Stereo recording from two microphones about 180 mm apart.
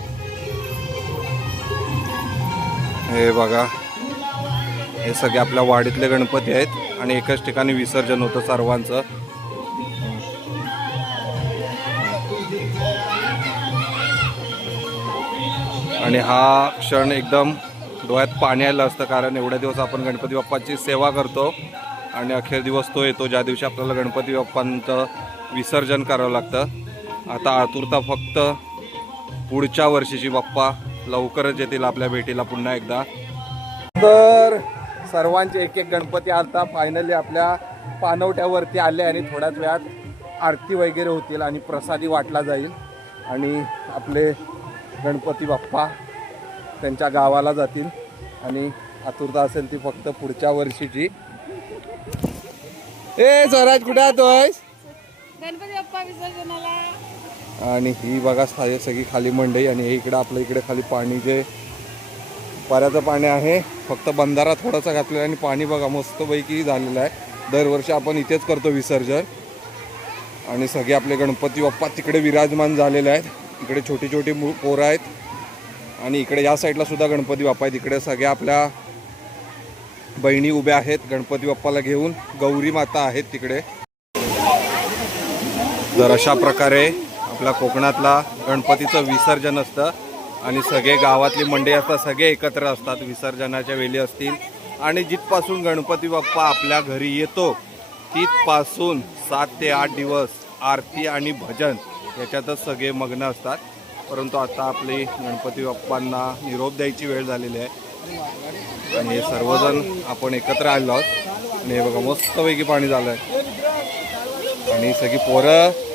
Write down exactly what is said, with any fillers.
हे बघा, हे सगळे आपल्या वाडीतले गणपती आहेत आणि एकाच ठिकाणी विसर्जन होतं सर्वांचं. आणि हा क्षण एकदम डोळ्यात पाणी आलं असतं, कारण एवढ्या दिवस आपण गणपती बाप्पाची सेवा करतो आणि अखेर दिवस तो येतो ज्या दिवशी आपल्याला गणपती बाप्पांचं विसर्जन करावं लागतं. आता आतुरता फक्त पुढच्या वर्षीची, बाप्पा लवकरच येतील आपल्या भेटीला पुन्हा एकदा. तर सर्वांचे एक एक गणपती आता फायनली आपल्या पानवट्यावरती आले आणि थोड्याच वेळात आरती वगैरे होतील आणि प्रसादी वाटला जाईल आणि आपले गणपती बाप्पा त्यांच्या गावाला जातील. आणि आतुरता असेल ती फक्त पुढच्या वर्षीची. ए स्वराज कुठे आहोत? गणपती बाप्पा विसर्जनाला. आणि ही बघा सगळी खाली मंडई आणि हे इकडे आपल्या इकडे खाली पाणी जे पाऱ्याचं पाणी आहे, फक्त बंधारा थोडासा घातलेला आहे आणि पाणी बघा मस्तपैकी झालेलं आहे. दरवर्षी आपण इथेच करतो विसर्जन. आणि सगळे आपले गणपती बाप्पा तिकडे विराजमान झालेले आहेत. इकडे छोटी छोटी मु पोरं आहेत आणि इकडे या साईडला सुद्धा गणपती बाप्पा आहेत. इकडे सगळ्या आपल्या बहिणी उभ्या आहेत गणपती बाप्पाला घेऊन. गौरी माता आहेत तिकडे. तर अशा प्रकारे आपल्या कोकणातला गणपतीचं विसर्जन असतं आणि सगळे गावातली मंडळी असतात, सगळे एकत्र असतात. विसर्जनाच्या वेळी असतील आणि जिथपासून गणपती बाप्पा आपल्या घरी येतो तिथपासून सात ते आठ दिवस आरती आणि भजन याच्यातच सगळे मग्न असतात. परंतु आता आपली गणपती बाप्पांना निरोप द्यायची वेळ झालेली आहे आणि हे सर्वजण आपण एकत्र आलो आहोत. आणि हे बघा मस्तपैकी पाणी झालं आहे आणि सगळी पोरं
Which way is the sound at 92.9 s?
5° left (ahead or behind).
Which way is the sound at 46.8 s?
15° right (ahead or behind).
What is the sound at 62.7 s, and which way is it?
Speech, 15° right (ahead or behind).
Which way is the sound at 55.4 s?
5° right (ahead or behind).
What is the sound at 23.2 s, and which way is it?
A man's voice, 5° left (ahead or behind).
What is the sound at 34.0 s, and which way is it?
Speech, 15° right (ahead or behind).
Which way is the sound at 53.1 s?
55° right (ahead or behind).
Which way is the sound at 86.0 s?
Centre (ahead or behind).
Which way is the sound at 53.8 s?
30° right (ahead or behind).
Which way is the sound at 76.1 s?
Centre (ahead or behind).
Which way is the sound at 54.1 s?
45° right (ahead or behind).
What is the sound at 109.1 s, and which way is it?
Speech, 10° left (ahead or behind).